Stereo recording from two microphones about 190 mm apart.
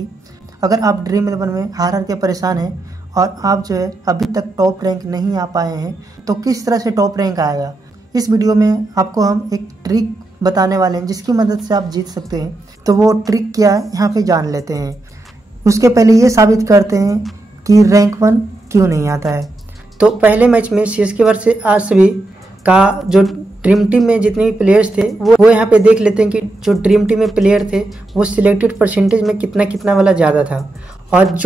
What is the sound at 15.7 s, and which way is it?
Speech, 15° right (ahead or behind).